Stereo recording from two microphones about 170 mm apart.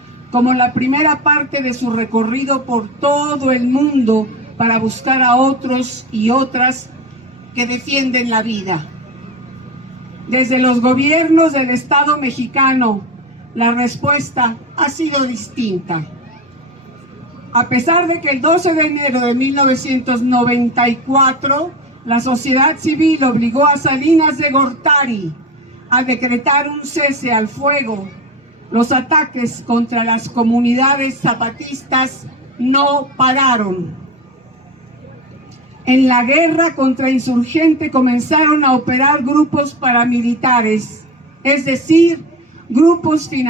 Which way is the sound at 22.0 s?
40° right (ahead or behind).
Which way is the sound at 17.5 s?
40° right (ahead or behind).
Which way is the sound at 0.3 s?
40° right (ahead or behind).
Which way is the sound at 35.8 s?
40° right (ahead or behind).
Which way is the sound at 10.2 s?
40° right (ahead or behind).